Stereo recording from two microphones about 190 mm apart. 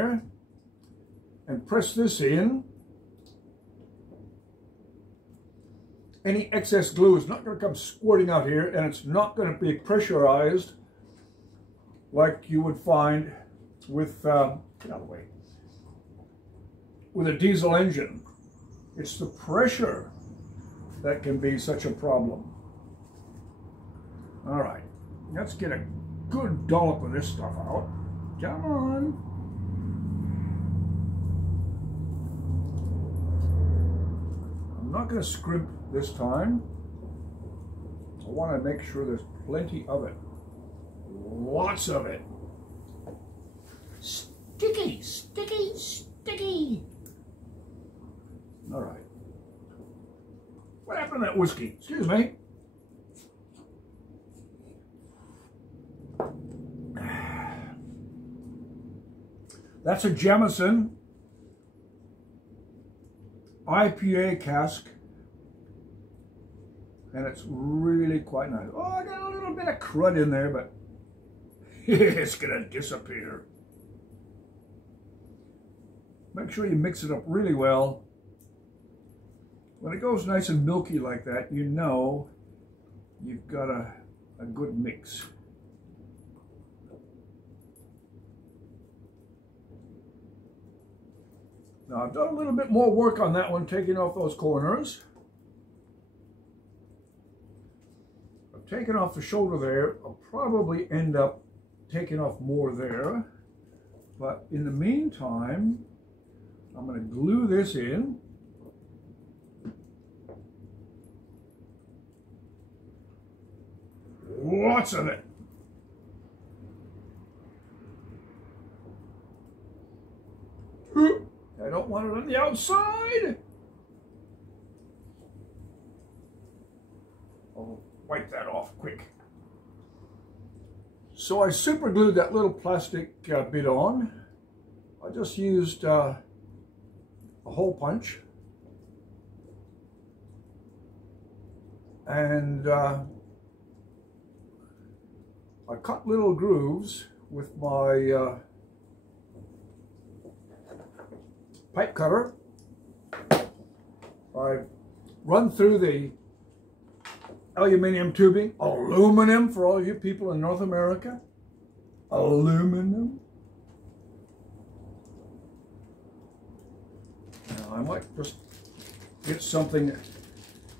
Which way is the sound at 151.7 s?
20° left (ahead or behind).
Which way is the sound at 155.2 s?
25° left (ahead or behind).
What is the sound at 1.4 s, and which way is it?
Speech, 25° left (ahead or behind).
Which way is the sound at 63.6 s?
15° left (ahead or behind).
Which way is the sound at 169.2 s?
20° left (ahead or behind).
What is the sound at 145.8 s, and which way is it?
Speech, 20° left (ahead or behind).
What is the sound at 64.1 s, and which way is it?
Speech, 15° left (ahead or behind).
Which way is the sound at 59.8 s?
15° left (ahead or behind).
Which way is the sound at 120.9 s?
25° left (ahead or behind).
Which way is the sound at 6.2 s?
25° left (ahead or behind).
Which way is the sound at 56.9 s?
20° left (ahead or behind).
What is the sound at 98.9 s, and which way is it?
Speech, 20° left (ahead or behind).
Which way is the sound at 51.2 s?
20° left (ahead or behind).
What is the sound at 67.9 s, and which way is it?
Speech, 15° left (ahead or behind).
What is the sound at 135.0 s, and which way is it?
Speech, 20° left (ahead or behind).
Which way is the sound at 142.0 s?
20° left (ahead or behind).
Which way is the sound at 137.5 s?
20° left (ahead or behind).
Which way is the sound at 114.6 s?
15° left (ahead or behind).